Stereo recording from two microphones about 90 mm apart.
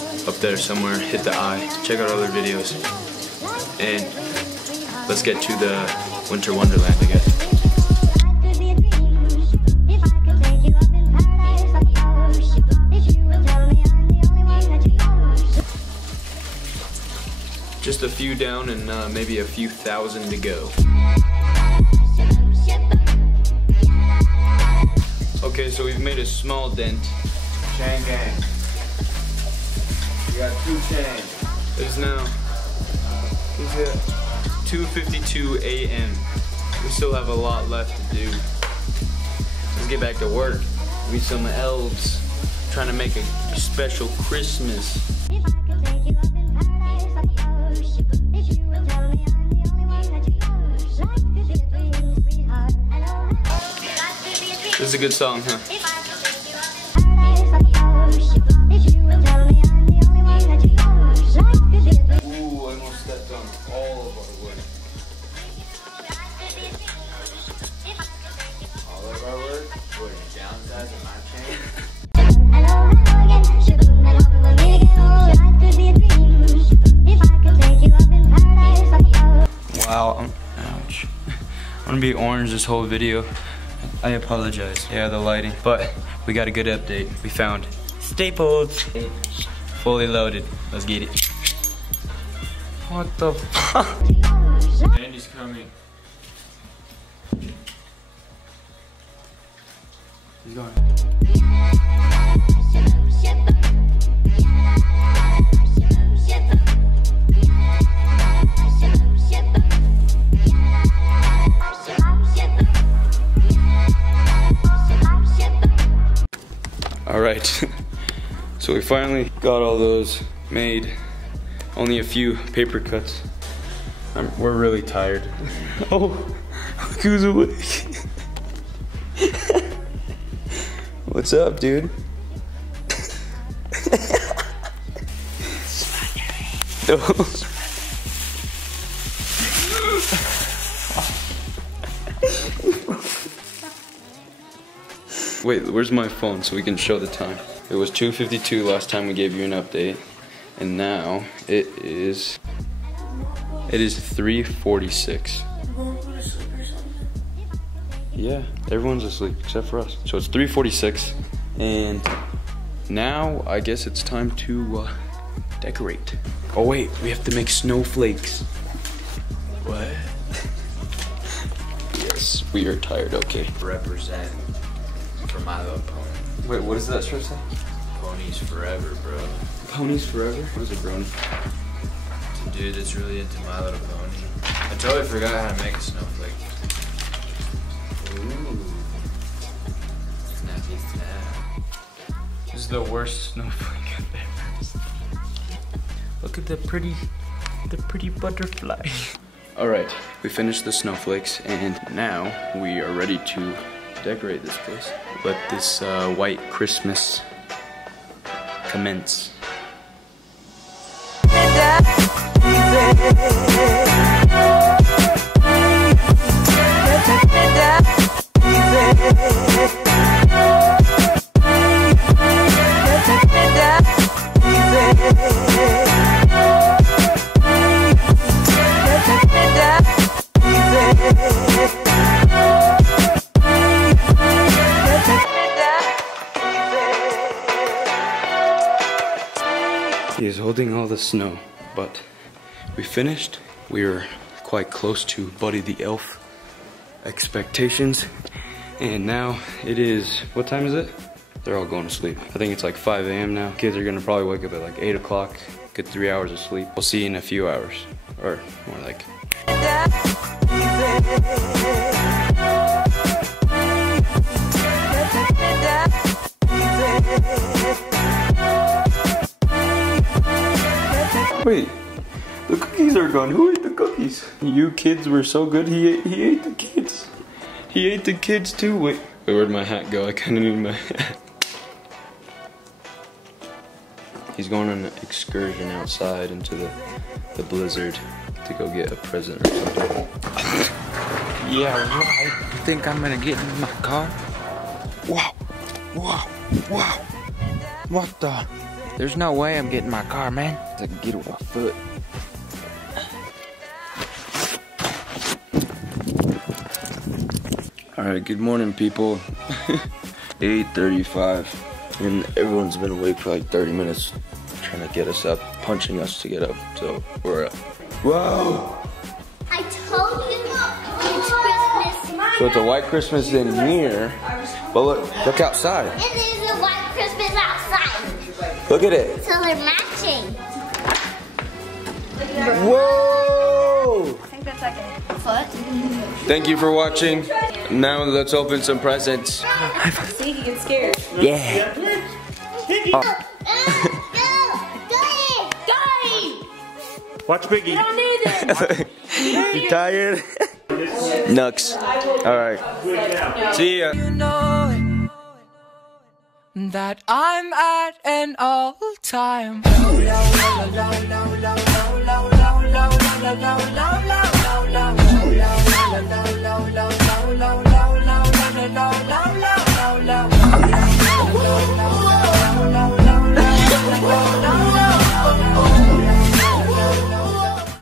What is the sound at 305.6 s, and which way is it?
Clip-clop, 20° right (ahead or behind).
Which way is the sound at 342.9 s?
Centre (ahead or behind).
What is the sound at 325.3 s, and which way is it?
Speech, 20° right (ahead or behind).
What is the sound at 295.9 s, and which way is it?
Speech, 30° right (ahead or behind).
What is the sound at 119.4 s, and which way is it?
Speech, 20° right (ahead or behind).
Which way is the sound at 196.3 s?
Centre (ahead or behind).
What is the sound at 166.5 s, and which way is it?
Speech, 15° right (ahead or behind).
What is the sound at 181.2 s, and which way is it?
Speech, 15° left (ahead or behind).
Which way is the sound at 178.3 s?
Centre (ahead or behind).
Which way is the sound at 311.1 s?
10° right (ahead or behind).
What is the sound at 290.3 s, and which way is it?
Speech, centre (ahead or behind).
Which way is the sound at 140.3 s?
25° left (ahead or behind).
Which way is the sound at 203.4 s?
Centre (ahead or behind).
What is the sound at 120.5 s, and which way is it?
Speech, 20° left (ahead or behind).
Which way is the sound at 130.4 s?
5° right (ahead or behind).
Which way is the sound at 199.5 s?
10° left (ahead or behind).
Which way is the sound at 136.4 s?
Centre (ahead or behind).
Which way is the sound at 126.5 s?
15° left (ahead or behind).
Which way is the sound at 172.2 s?
10° left (ahead or behind).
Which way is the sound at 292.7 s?
30° right (ahead or behind).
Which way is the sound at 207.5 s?
Centre (ahead or behind).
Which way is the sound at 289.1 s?
30° left (ahead or behind).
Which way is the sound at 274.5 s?
20° right (ahead or behind).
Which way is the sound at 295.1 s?
5° left (ahead or behind).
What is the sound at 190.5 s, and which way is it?
Music, centre (ahead or behind).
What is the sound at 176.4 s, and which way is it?
Speech, 10° left (ahead or behind).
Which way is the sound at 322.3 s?
20° right (ahead or behind).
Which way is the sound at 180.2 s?
50° left (ahead or behind).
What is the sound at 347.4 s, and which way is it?
Speech, 35° right (ahead or behind).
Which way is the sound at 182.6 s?
Centre (ahead or behind).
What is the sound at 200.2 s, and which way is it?
Speech, centre (ahead or behind).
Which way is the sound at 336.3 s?
Centre (ahead or behind).